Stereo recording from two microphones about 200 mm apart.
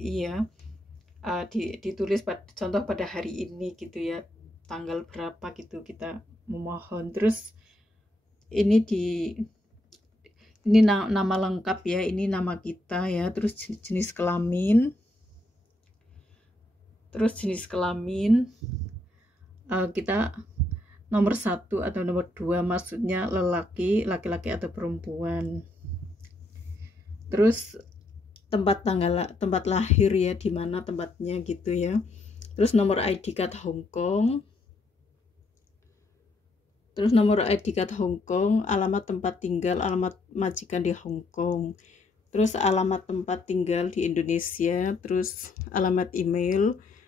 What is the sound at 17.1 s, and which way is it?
Speech, 5° left (ahead or behind).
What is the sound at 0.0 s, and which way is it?
Speech, centre (ahead or behind).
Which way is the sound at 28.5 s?
30° left (ahead or behind).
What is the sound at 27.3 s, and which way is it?
Speech, 15° right (ahead or behind).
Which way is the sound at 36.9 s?
30° left (ahead or behind).